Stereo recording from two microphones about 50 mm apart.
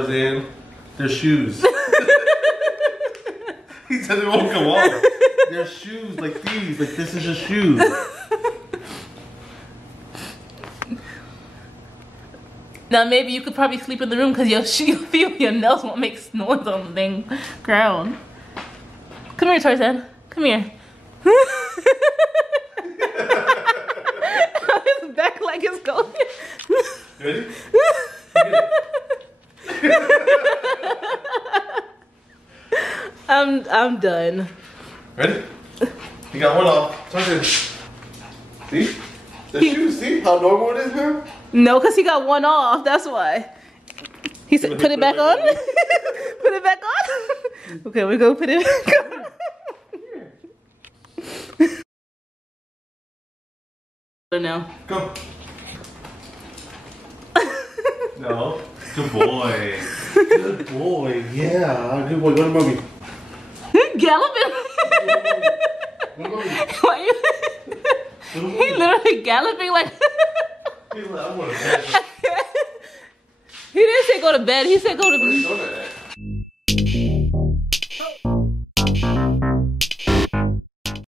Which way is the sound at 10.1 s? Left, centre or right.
Centre.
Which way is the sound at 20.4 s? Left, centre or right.
Centre.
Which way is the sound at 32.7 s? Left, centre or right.
Centre.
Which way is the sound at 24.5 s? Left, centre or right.
Centre.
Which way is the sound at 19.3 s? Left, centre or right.
Centre.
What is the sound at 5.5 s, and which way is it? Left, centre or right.
Speech, centre.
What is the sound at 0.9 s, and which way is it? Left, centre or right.
Chuckle, centre.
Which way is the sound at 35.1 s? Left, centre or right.
Centre.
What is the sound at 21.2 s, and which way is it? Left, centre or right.
Laughter, centre.